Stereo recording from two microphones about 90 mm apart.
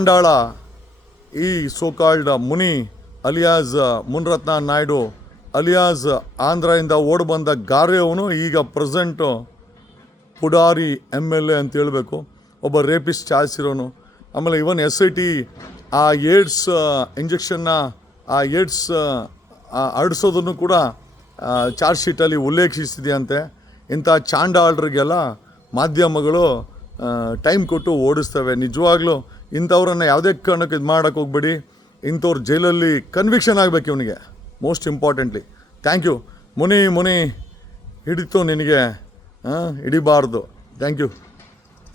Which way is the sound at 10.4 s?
40° left (ahead or behind).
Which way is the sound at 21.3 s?
40° left (ahead or behind).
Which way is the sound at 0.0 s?
40° left (ahead or behind).